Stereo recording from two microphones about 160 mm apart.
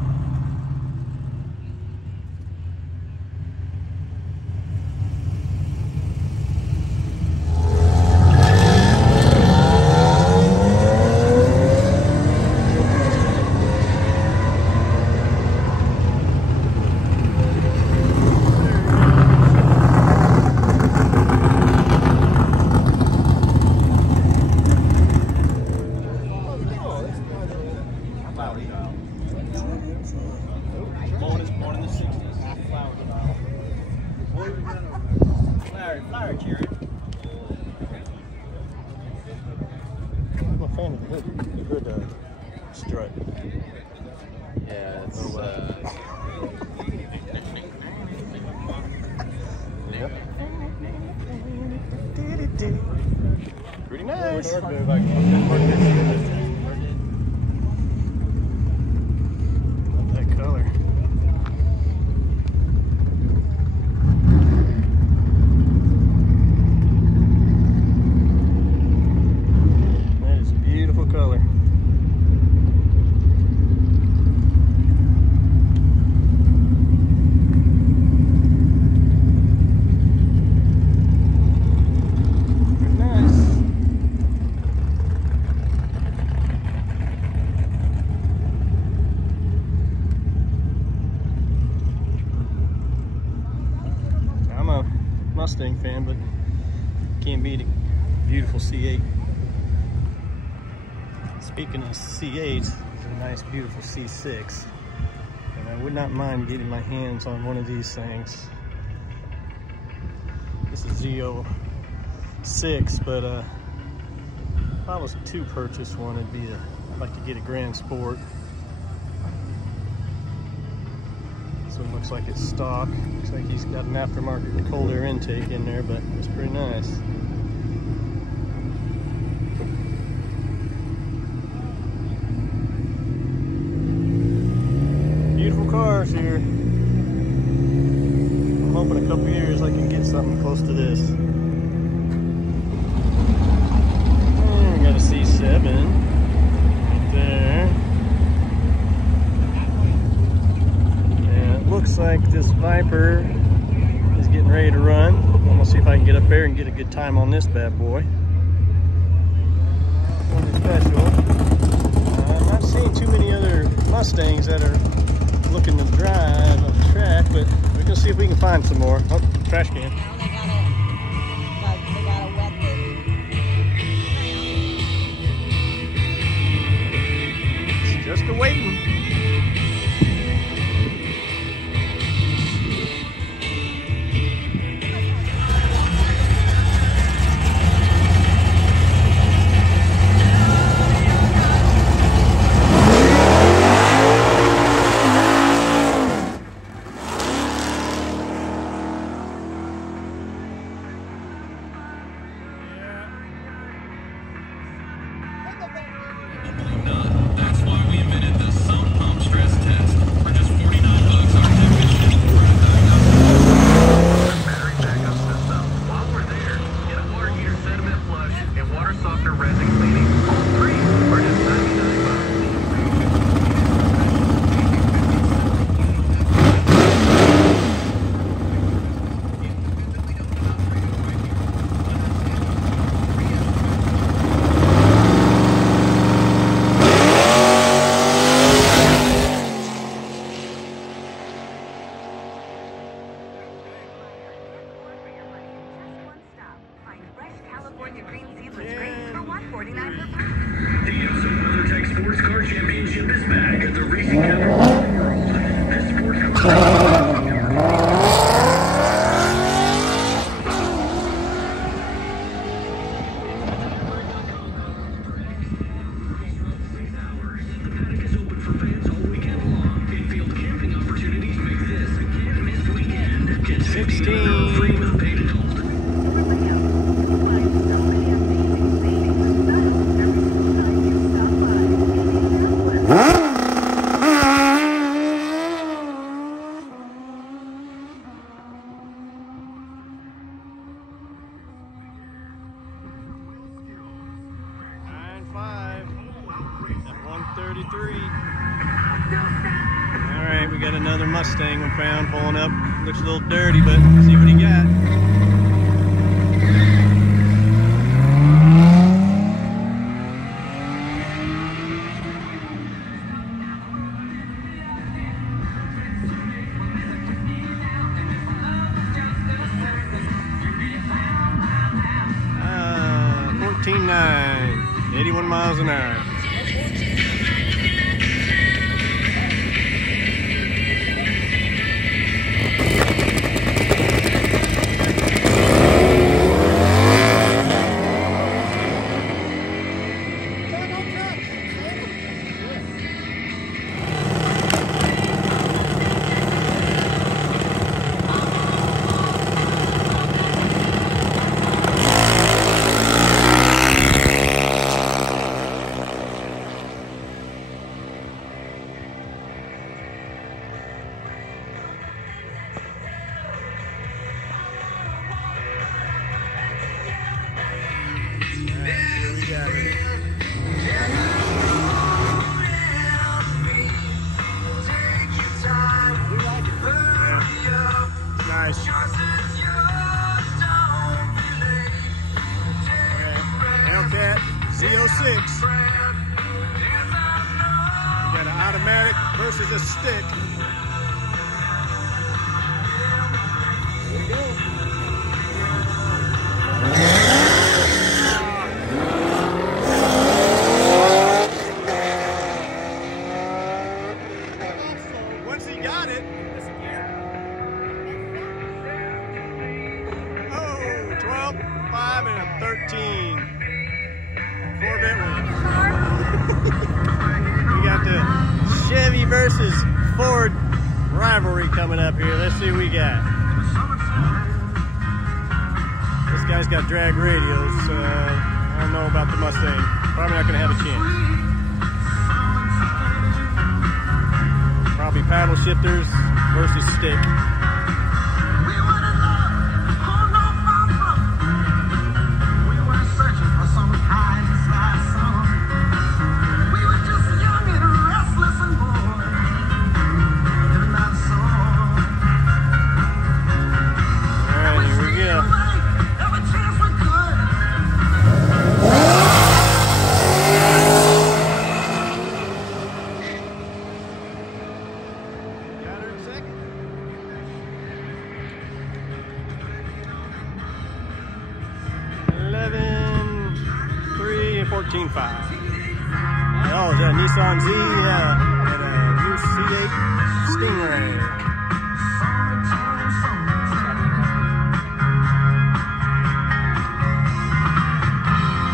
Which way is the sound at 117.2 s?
15° right (ahead or behind).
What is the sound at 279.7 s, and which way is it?
Vehicle, 15° right (ahead or behind).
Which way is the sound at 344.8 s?
15° right (ahead or behind).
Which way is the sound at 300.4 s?
75° right (ahead or behind).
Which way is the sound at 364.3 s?
45° right (ahead or behind).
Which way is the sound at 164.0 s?
20° right (ahead or behind).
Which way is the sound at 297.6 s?
45° right (ahead or behind).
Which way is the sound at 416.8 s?
5° right (ahead or behind).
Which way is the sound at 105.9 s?
15° right (ahead or behind).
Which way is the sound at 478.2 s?
Centre (ahead or behind).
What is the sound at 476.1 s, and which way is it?
Music, 5° right (ahead or behind).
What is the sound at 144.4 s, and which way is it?
Vehicle, 15° right (ahead or behind).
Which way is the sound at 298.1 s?
65° right (ahead or behind).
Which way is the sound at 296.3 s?
40° right (ahead or behind).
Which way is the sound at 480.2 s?
15° right (ahead or behind).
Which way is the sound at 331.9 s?
Centre (ahead or behind).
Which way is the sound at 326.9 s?
Centre (ahead or behind).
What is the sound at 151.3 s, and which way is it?
Vehicle, 15° right (ahead or behind).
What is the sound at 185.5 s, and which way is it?
Music, centre (ahead or behind).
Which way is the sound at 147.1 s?
10° right (ahead or behind).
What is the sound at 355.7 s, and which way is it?
Aircraft, 10° right (ahead or behind).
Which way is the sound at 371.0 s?
45° right (ahead or behind).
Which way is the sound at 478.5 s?
15° right (ahead or behind).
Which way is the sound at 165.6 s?
25° right (ahead or behind).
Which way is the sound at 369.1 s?
20° right (ahead or behind).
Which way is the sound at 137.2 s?
90° right.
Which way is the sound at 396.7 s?
20° right (ahead or behind).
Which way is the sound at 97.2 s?
90° right.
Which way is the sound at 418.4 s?
10° right (ahead or behind).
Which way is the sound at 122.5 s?
20° right (ahead or behind).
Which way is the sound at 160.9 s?
Centre (ahead or behind).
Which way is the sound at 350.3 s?
15° right (ahead or behind).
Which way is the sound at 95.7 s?
20° right (ahead or behind).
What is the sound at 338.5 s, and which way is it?
Vehicle, 10° right (ahead or behind).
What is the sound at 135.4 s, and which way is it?
Vehicle, 15° right (ahead or behind).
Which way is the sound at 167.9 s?
25° right (ahead or behind).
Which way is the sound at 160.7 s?
20° right (ahead or behind).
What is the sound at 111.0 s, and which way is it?
A man's voice, 10° right (ahead or behind).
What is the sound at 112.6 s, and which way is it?
A man's voice, 15° right (ahead or behind).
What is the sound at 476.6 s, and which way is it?
Speech, 15° right (ahead or behind).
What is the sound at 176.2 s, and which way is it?
Music, 15° right (ahead or behind).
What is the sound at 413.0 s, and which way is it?
Music, 65° right (ahead or behind).